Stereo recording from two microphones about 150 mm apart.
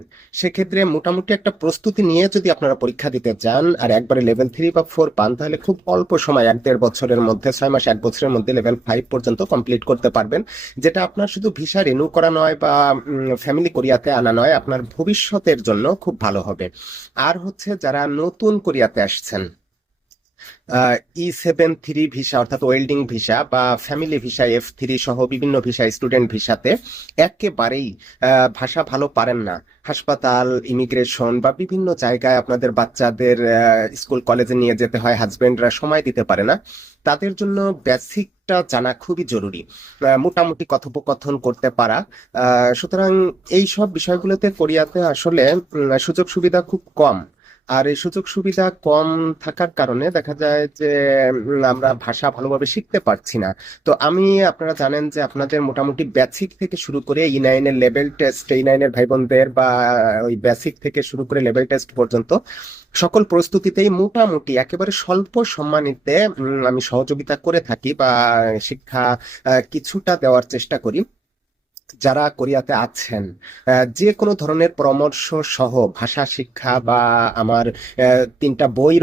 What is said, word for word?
সেক্ষেত্রে মোটামুটি একটা প্রস্তুতি নিয়ে যদি আপনারা পরীক্ষা দিতে চান আর একবারে লেভেল থ্রি বা ফোর পান, তাহলে খুব অল্প সময় এক দেড় বছরের মধ্যে, ছয় মাস এক বছরের মধ্যে লেভেল ফাইভ পর্যন্ত কমপ্লিট করতে পারবেন। যেটা আপনার শুধু ভিসা রিনিউ করা নয় বা ফ্যামিলি কোরিয়াতে আনা নয়, আপনার ভবিষ্যতের জন্য খুব ভালো হবে। আর হচ্ছে যারা নতুন কোরিয়াতে আসছেন, ই সেভেন থ্রি ভিসা অর্থাৎ ওয়েল্ডিং ভিসা বা ফ্যামিলি ভিসা এফ থ্রি সহ বিভিন্ন ভিসা, স্টুডেন্ট ভিসাতে একেবারেই ভাষা ভালো পারেন না, হাসপাতাল, ইমিগ্রেশন বা বিভিন্ন জায়গায় আপনাদের বাচ্চাদের স্কুল কলেজে নিয়ে যেতে হয়, হাজবেন্ডরা সময় দিতে পারে না, তাদের জন্য বেসিকটা জানা খুবই জরুরি, মোটামুটি কথোপকথন করতে পারা। সুতরাং এই সব বিষয়গুলোতে কোরিয়াতে আসলে সুযোগ সুবিধা খুব কম। আর এই সুযোগ সুবিধা কম থাকার কারণে দেখা যায় যে আমরা ভাষা ভালোভাবে শিখতে পারছি না। তো আমি, আপনারা জানেন যে আপনাদের মোটামুটি বেসিক থেকে শুরু করে ই নাইন এর লেভেল টেস্ট, ই নাইন এর ভাই বোনদের বা ওই বেসিক থেকে শুরু করে লেভেল টেস্ট পর্যন্ত সকল প্রস্তুতিতেই মোটামুটি একেবারে স্বল্প সম্মানিতে আমি সহযোগিতা করে থাকি বা শিক্ষা কিছুটা দেওয়ার চেষ্টা করি। যারা কোরিয়াতে আছেন, যে কোনো ধরনের পরামর্শ সহ ভাষা শিক্ষা বা আমার তিনটা বই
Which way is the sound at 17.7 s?
15° left (ahead or behind).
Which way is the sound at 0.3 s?
15° left (ahead or behind).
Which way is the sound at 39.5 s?
20° left (ahead or behind).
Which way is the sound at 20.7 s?
20° left (ahead or behind).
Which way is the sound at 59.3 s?
20° left (ahead or behind).